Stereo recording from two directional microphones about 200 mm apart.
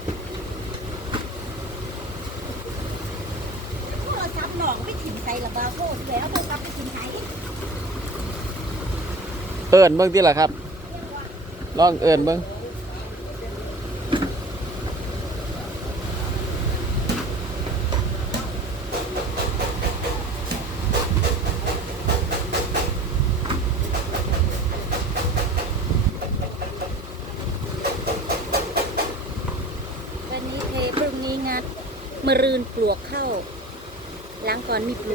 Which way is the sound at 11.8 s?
15° right (ahead or behind).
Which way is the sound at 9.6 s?
15° right (ahead or behind).